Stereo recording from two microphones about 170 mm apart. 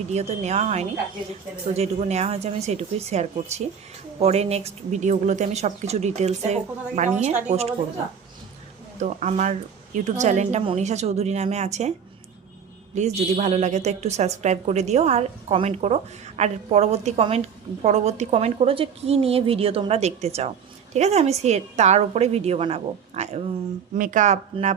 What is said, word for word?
Video তো নেওয়া হয়নি, তো যেটুকু নেওয়া হয়েছে আমি সেটুকুই শেয়ার করছি। পরে নেক্সট ভিডিওগুলোতে আমি সব কিছু ডিটেলসে বানিয়ে পোস্ট করব। তো আমার ইউটিউব চ্যানেলটা মনীষা চৌধুরী নামে আছে, প্লিজ যদি ভালো লাগে তো একটু সাবস্ক্রাইব করে দিও আর কমেন্ট করো, আর পরবর্তী কমেন্ট পরবর্তী কমেন্ট করো যে কী নিয়ে ভিডিও তোমরা দেখতে চাও, ঠিক আছে? আমি সে তার উপরে ভিডিও বানাবো, মেকআপ না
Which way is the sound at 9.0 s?
45° right (ahead or behind).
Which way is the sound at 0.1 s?
40° right (ahead or behind).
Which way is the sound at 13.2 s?
40° right (ahead or behind).